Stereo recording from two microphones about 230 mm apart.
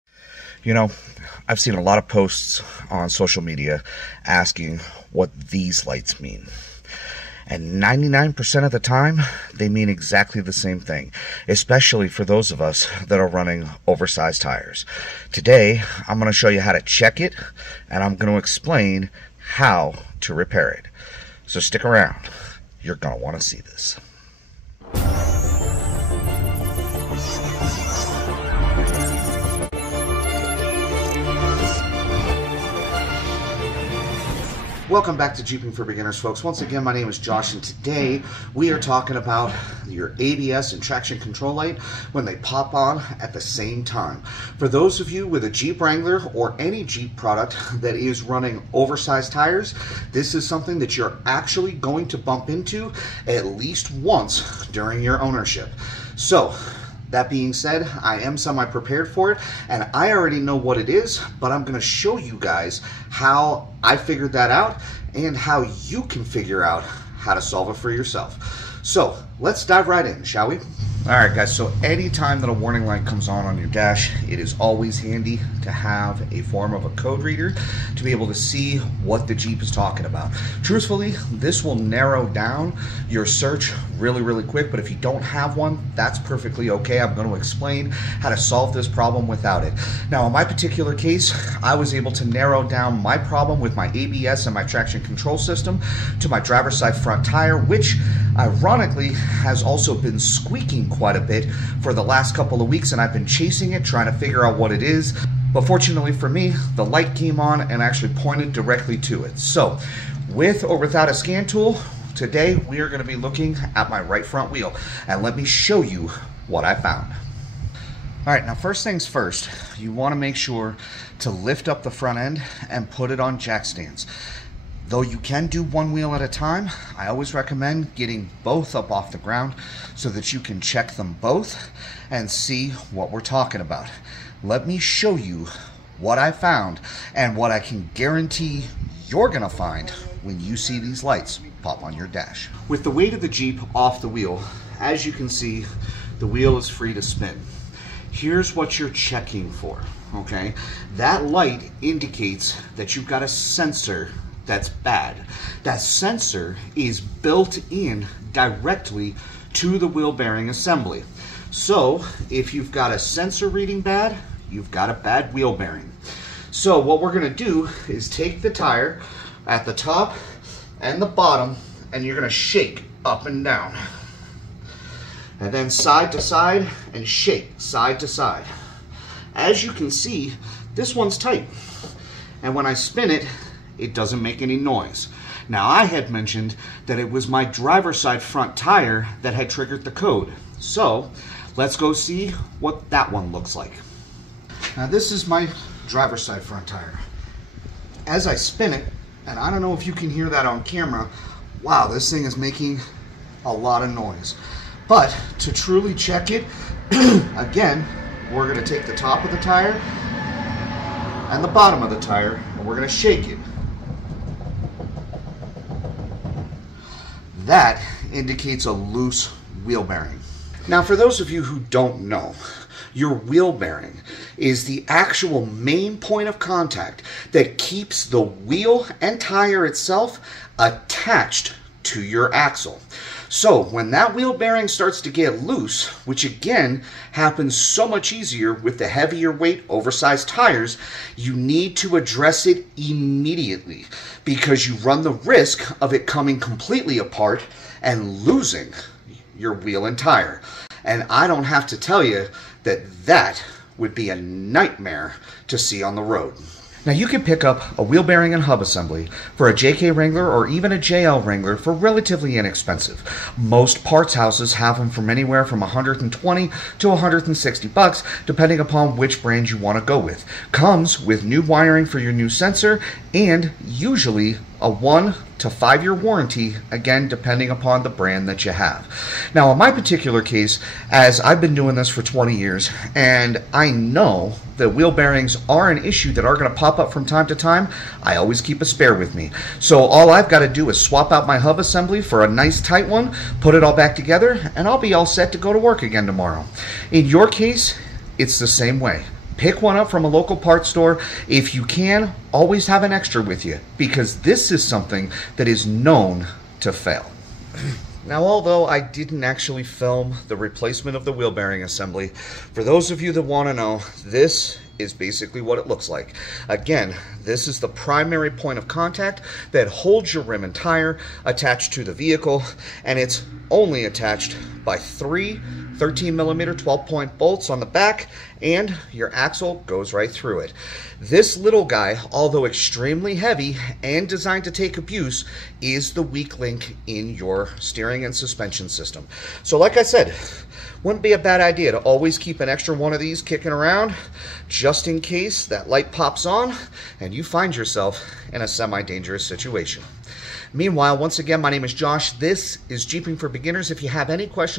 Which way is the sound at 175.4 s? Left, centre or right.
Centre.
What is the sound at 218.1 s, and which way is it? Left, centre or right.
Speech, centre.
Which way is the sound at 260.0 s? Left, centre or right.
Centre.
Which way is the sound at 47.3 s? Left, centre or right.
Centre.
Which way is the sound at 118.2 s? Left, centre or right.
Centre.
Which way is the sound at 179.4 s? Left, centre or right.
Centre.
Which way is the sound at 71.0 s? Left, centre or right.
Centre.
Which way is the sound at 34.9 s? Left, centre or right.
Centre.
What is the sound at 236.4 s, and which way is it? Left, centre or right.
Speech, centre.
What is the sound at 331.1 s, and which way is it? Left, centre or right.
Speech, centre.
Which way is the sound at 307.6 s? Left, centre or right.
Centre.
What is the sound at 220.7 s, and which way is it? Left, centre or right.
Speech, centre.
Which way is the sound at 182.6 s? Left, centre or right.
Centre.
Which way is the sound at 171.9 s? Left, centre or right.
Centre.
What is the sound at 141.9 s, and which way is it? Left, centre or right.
Speech, centre.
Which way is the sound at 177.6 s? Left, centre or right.
Centre.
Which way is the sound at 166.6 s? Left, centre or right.
Centre.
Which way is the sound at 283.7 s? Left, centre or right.
Centre.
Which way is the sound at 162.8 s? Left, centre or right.
Centre.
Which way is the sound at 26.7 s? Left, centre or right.
Centre.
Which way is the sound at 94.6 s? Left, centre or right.
Centre.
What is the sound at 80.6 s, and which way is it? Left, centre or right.
Speech, centre.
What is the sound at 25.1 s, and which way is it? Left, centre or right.
Music, centre.